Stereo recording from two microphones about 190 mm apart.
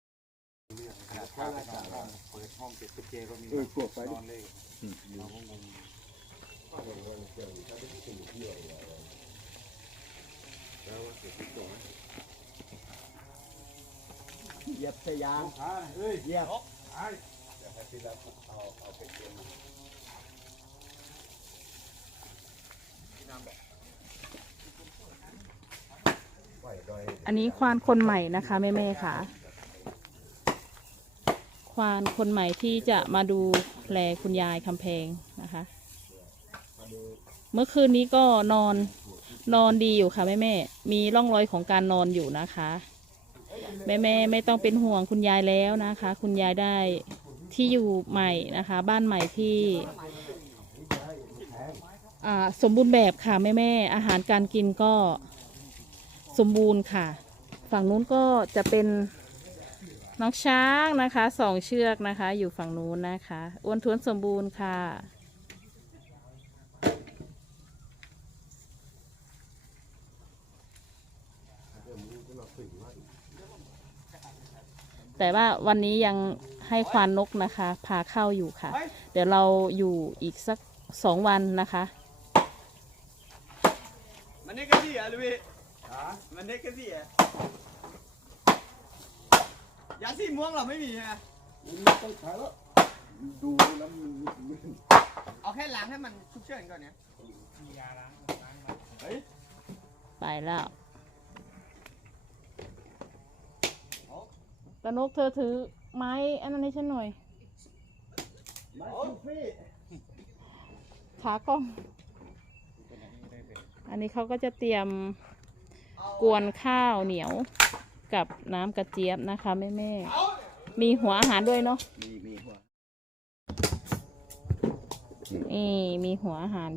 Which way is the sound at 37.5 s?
35° right (ahead or behind).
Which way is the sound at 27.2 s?
5° right (ahead or behind).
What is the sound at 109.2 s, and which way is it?
A man's voice, 45° right (ahead or behind).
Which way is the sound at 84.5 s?
5° left (ahead or behind).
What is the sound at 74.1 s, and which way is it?
Horse, centre (ahead or behind).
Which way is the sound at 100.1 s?
25° right (ahead or behind).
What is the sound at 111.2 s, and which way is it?
Speech, 15° right (ahead or behind).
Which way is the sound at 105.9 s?
15° right (ahead or behind).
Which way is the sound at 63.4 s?
Centre (ahead or behind).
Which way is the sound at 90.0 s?
15° left (ahead or behind).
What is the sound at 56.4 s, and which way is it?
Speech, 40° right (ahead or behind).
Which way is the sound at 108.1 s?
60° right (ahead or behind).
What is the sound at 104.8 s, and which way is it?
Speech, 15° right (ahead or behind).